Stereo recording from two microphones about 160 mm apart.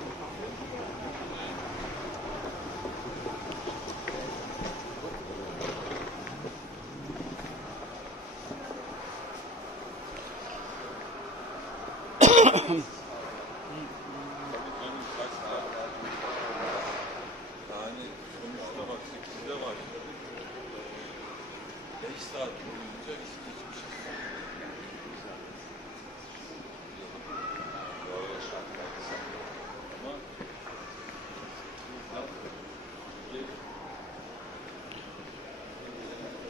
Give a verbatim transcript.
beş saat boyunca hiç geçmiş. Böyle şartlarda ama buradan gelip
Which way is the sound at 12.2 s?
50° right (ahead or behind).